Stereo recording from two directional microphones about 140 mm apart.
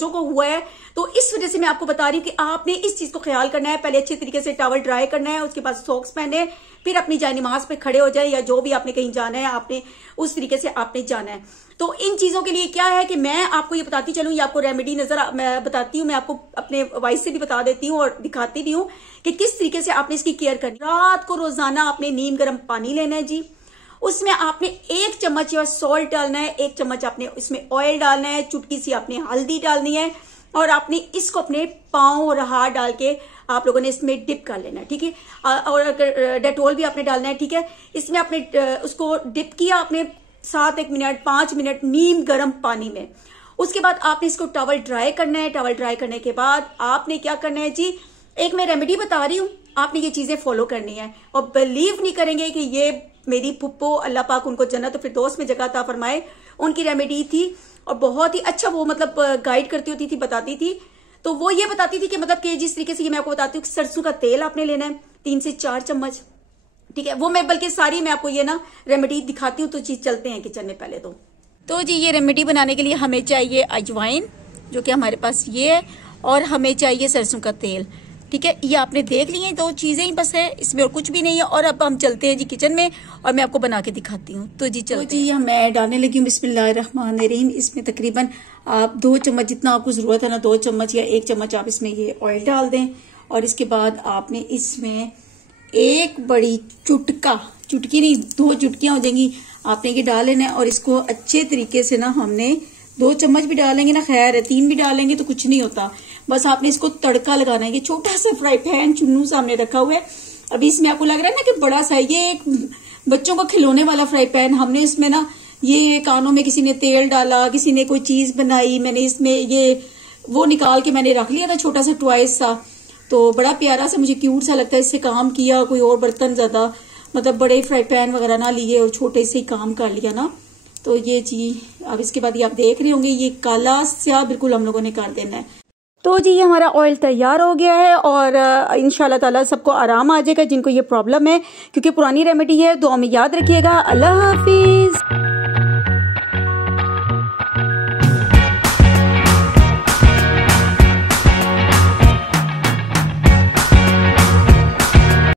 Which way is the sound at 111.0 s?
45° right (ahead or behind).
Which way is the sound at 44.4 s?
5° left (ahead or behind).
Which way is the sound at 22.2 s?
10° left (ahead or behind).